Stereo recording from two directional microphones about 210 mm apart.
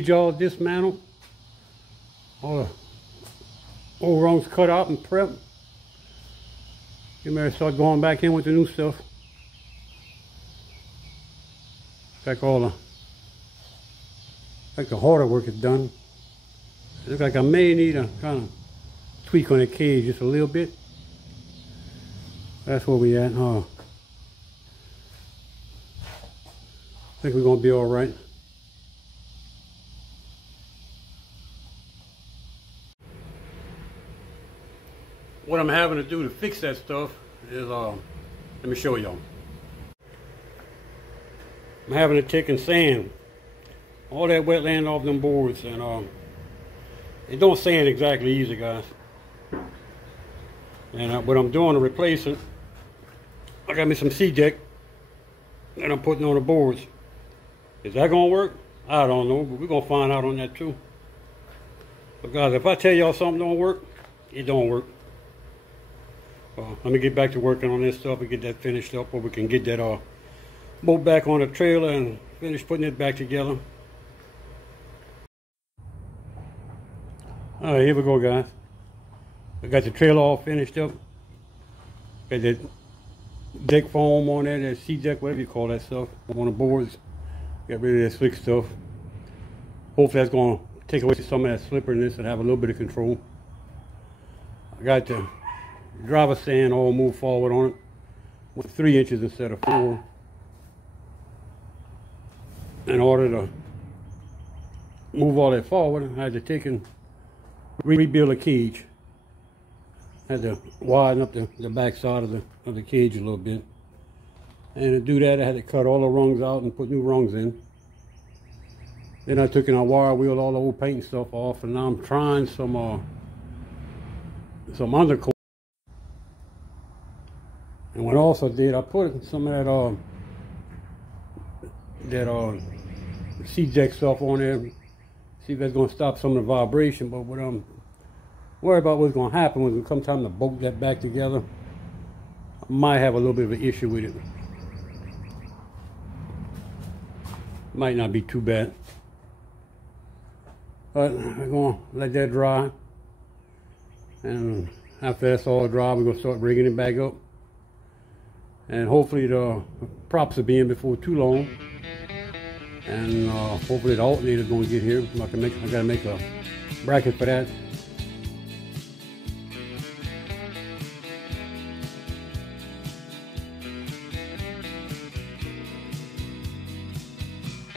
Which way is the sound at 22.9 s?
10° left (ahead or behind).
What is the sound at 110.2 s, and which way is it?
Speech, 15° right (ahead or behind).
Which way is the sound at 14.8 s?
15° left (ahead or behind).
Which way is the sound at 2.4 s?
10° right (ahead or behind).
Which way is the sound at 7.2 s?
5° right (ahead or behind).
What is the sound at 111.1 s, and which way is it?
Speech, 20° right (ahead or behind).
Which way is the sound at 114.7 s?
30° right (ahead or behind).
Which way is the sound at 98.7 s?
5° left (ahead or behind).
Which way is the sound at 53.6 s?
Centre (ahead or behind).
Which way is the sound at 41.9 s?
10° right (ahead or behind).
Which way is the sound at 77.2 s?
Centre (ahead or behind).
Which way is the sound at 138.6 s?
10° left (ahead or behind).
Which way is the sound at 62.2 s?
5° left (ahead or behind).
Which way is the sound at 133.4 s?
5° left (ahead or behind).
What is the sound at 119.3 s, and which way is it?
Speech, 20° right (ahead or behind).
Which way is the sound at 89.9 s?
Centre (ahead or behind).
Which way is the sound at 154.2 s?
5° left (ahead or behind).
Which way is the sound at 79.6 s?
Centre (ahead or behind).